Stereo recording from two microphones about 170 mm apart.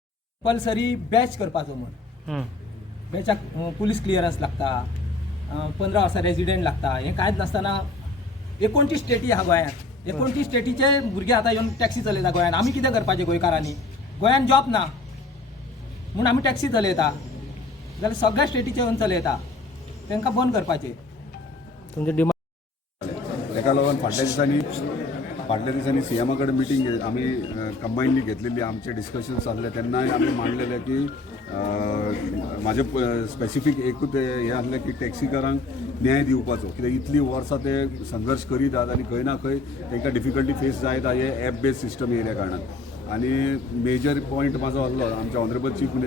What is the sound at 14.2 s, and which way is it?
Speech, 30° left (ahead or behind).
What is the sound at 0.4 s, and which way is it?
Speech, 30° left (ahead or behind).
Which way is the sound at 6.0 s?
25° left (ahead or behind).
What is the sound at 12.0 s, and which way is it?
Speech, 25° left (ahead or behind).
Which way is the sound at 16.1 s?
20° left (ahead or behind).